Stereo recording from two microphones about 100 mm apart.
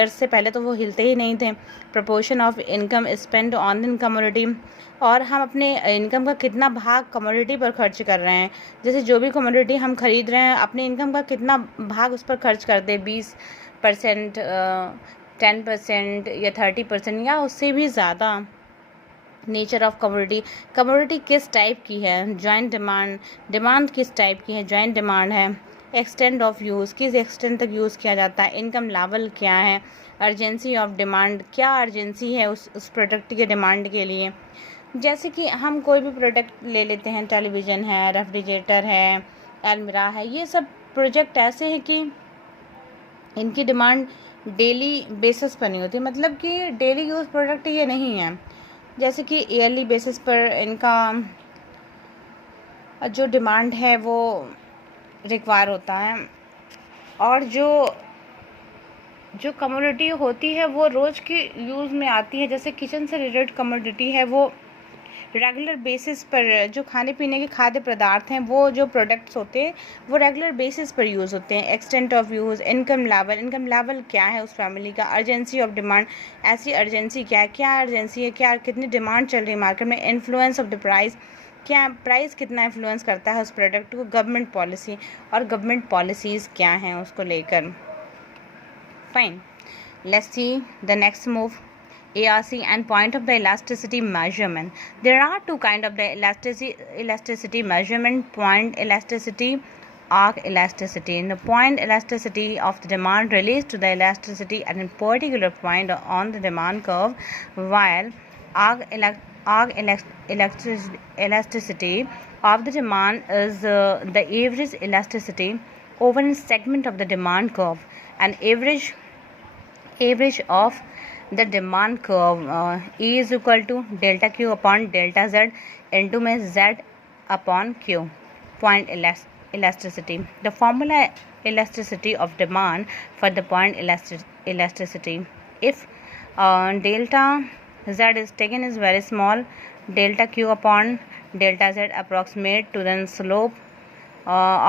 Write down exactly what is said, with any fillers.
से पहले तो वो हिलते ही नहीं थे। Proportion of income spend on in commodity, और हम अपने इनकम का कितना भाग कमोडिटी पर खर्च कर रहे हैं। जैसे जो भी कमोडिटी हम खरीद रहे हैं अपनी इनकम का कितना भाग उस पर खर्च करते हैं, बीस परसेंट, टेन परसेंट या थर्टी परसेंट या उससे भी ज़्यादा। नेचर ऑफ कमोडिटी, कमोडिटी किस टाइप की है। जॉइंट डिमांड, डिमांड किस टाइप की है, जॉइंट डिमांड है। एक्सटेंट ऑफ यूज़, किस एक्सटेंट तक यूज़ किया जाता है। इनकम लेवल क्या है। अर्जेंसी ऑफ डिमांड, क्या अर्जेंसी है उस उस प्रोडक्ट के डिमांड के लिए। जैसे कि हम कोई भी प्रोडक्ट ले लेते हैं, टेलीविज़न है, रेफ्रिजरेटर है, अलमीरा है, ये सब प्रोजेक्ट ऐसे हैं कि इनकी डिमांड डेली बेसिस पर नहीं होती, मतलब कि डेली यूज़ प्रोडक्ट ये नहीं है। जैसे कि ईयरली बेसिस पर इनका जो डिमांड है वो रिक्वायर होता है, और जो जो कमोडिटी होती है वो रोज़ की यूज़ में आती है। जैसे किचन से रिलेटेड कमोडिटी है वो रेगुलर बेसिस पर, जो खाने पीने के खाद्य पदार्थ हैं वो जो प्रोडक्ट्स होते हैं वो रेगुलर बेसिस पर यूज़ होते हैं। Extent of use, income level, income level क्या है उस फैमिली का। अर्जेंसी ऑफ डिमांड, ऐसी अर्जेंसी क्या है, क्या अर्जेंसी है, क्या कितनी डिमांड चल रही है मार्केट में। इन्फ्लुएंस ऑफ द प्राइस, क्या प्राइस कितना इन्फ्लुएंस करता है उस प्रोडक्ट को। गवर्नमेंट पॉलिसी, और गवर्नमेंट पॉलिसीज़ क्या हैं उसको लेकर। Fine, let's see the next move. A R C and point of the elasticity measurement. There are two kind of the elasticity elasticity measurement: point elasticity, arc elasticity. And the point elasticity of the demand relates to the elasticity at a particular point on the demand curve, while arc arc elasticity of the demand is uh, the average elasticity over a segment of the demand curve. An average average of the demand curve uh, E is equal to delta Q upon delta Z into में Z upon Q. Point elasticity. The formula elasticity of demand for the point elastic elasticity. If uh, delta Z is taken is very small, delta Q upon delta Z approximate to the slope uh,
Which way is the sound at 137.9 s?
20° left (ahead or behind).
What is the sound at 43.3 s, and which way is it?
A woman's voice, 55° left (ahead or behind).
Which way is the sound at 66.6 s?
50° left (ahead or behind).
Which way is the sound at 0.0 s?
50° left (ahead or behind).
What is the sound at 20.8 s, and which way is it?
A woman's voice, 50° left (ahead or behind).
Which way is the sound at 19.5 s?
45° left (ahead or behind).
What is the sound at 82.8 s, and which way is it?
A woman's voice, 45° left (ahead or behind).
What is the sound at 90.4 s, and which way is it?
A woman's voice, 40° left (ahead or behind).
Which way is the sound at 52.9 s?
45° left (ahead or behind).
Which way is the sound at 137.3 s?
10° left (ahead or behind).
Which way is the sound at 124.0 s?
25° left (ahead or behind).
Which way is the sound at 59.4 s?
5° left (ahead or behind).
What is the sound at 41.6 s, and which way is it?
A woman's voice, 50° left (ahead or behind).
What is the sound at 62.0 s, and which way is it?
Speech, 20° left (ahead or behind).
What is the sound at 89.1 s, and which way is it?
Speech, 45° left (ahead or behind).